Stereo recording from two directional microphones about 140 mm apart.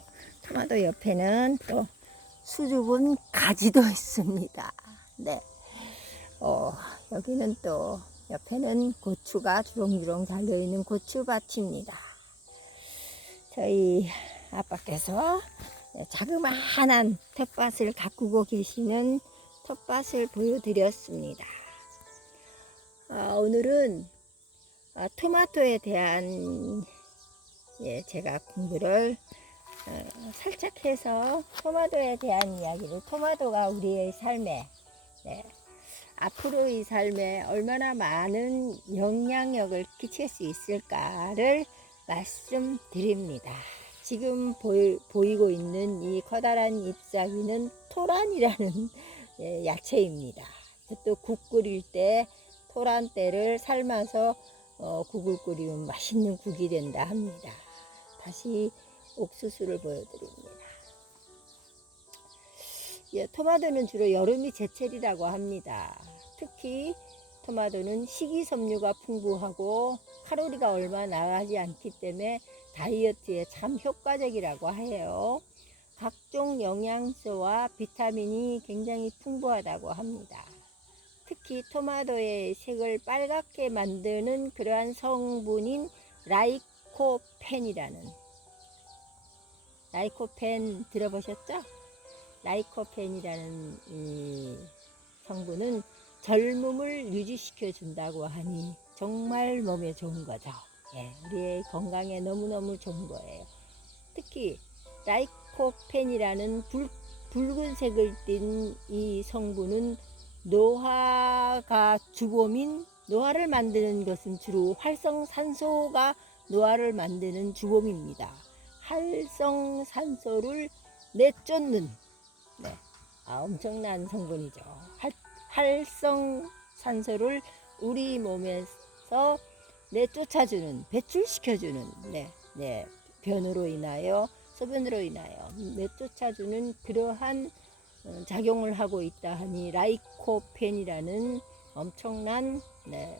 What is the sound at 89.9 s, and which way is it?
Speech, 50° right (ahead or behind).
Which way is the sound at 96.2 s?
55° right (ahead or behind).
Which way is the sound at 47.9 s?
45° right (ahead or behind).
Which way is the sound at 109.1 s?
55° right (ahead or behind).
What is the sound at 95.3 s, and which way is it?
Speech, 50° right (ahead or behind).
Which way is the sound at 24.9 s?
60° right (ahead or behind).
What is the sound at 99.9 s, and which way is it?
Speech, 50° right (ahead or behind).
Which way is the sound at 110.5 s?
50° right (ahead or behind).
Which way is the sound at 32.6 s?
35° right (ahead or behind).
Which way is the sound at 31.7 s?
50° right (ahead or behind).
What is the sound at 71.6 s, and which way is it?
Speech, 60° right (ahead or behind).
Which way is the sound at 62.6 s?
60° right (ahead or behind).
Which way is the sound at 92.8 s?
55° right (ahead or behind).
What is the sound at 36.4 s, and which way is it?
Speech, 90° right.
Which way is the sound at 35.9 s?
90° right.